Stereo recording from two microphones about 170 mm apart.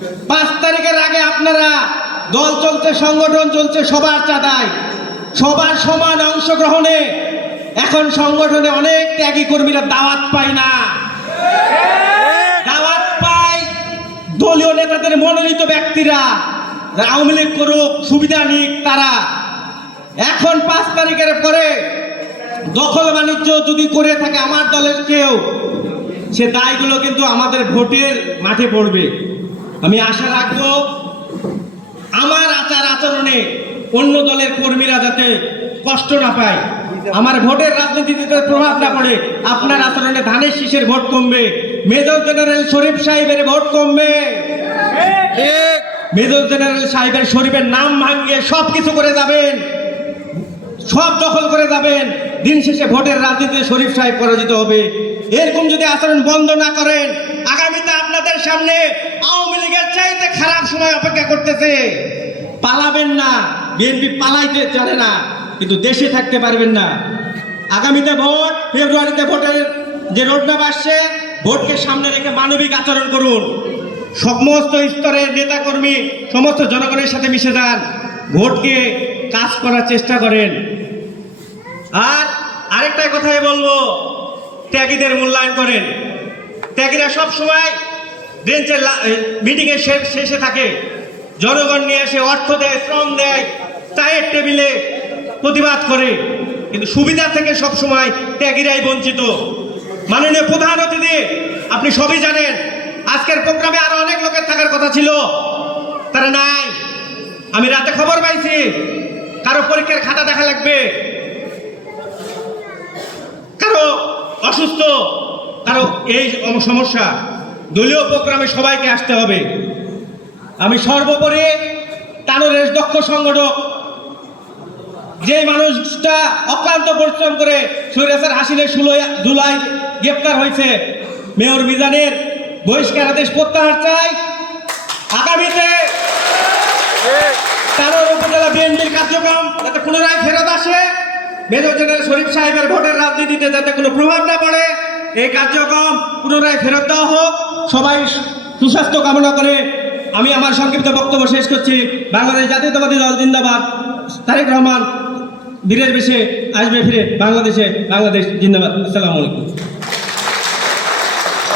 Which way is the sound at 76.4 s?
5° left (ahead or behind).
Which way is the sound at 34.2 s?
65° right (ahead or behind).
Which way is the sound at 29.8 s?
70° right (ahead or behind).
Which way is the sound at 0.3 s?
70° right (ahead or behind).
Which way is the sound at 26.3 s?
75° right (ahead or behind).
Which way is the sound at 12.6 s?
70° right (ahead or behind).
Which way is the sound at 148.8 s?
90° right.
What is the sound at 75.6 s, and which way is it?
A man's voice, 15° right (ahead or behind).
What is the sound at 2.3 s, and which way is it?
A man's voice, 75° right (ahead or behind).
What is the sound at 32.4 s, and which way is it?
A man's voice, 70° right (ahead or behind).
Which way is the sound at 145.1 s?
70° right (ahead or behind).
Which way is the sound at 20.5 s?
70° right (ahead or behind).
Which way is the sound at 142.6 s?
25° right (ahead or behind).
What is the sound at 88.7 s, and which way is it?
A man's voice, 5° left (ahead or behind).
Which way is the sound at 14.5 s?
65° right (ahead or behind).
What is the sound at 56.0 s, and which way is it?
A man's voice, 20° right (ahead or behind).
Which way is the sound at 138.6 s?
65° right (ahead or behind).